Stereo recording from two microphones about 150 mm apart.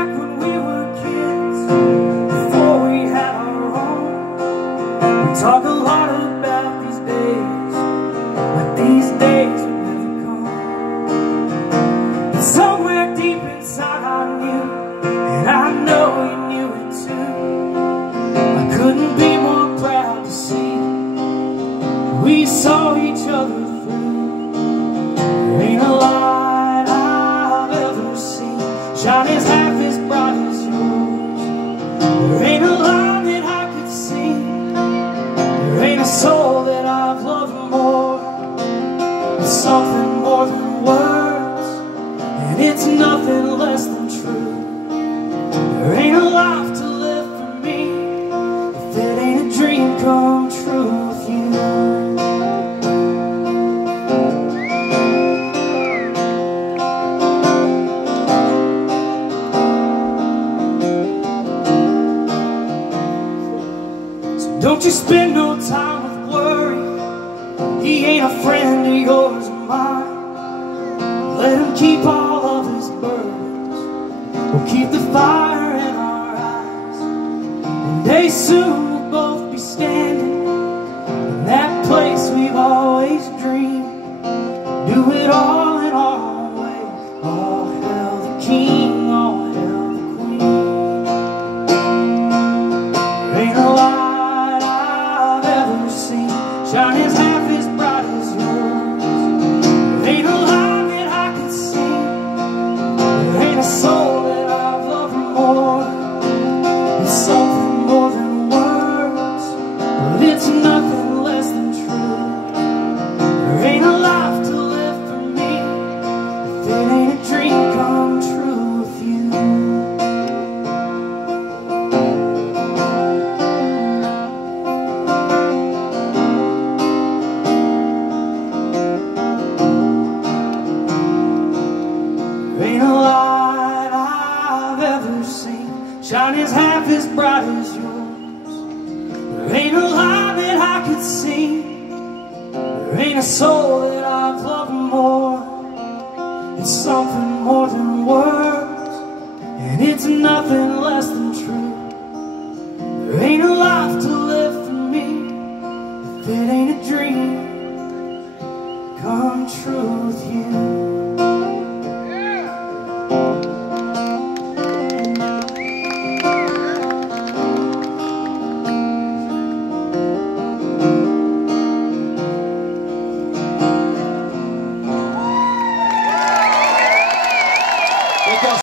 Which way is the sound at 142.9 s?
50° left (ahead or behind).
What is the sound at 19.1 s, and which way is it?
Music, 40° left (ahead or behind).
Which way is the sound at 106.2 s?
50° left (ahead or behind).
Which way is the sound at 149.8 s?
50° left (ahead or behind).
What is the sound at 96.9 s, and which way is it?
Music, 50° left (ahead or behind).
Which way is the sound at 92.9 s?
50° left (ahead or behind).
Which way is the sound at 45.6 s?
50° left (ahead or behind).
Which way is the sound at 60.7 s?
50° left (ahead or behind).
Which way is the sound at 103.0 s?
50° left (ahead or behind).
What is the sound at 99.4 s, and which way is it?
Music, 50° left (ahead or behind).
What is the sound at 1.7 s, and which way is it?
Music, 25° left (ahead or behind).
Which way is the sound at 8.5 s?
25° left (ahead or behind).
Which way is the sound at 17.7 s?
20° left (ahead or behind).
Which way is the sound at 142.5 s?
30° left (ahead or behind).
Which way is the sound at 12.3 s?
30° left (ahead or behind).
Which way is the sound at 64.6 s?
50° left (ahead or behind).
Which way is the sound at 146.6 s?
50° left (ahead or behind).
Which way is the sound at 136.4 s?
50° left (ahead or behind).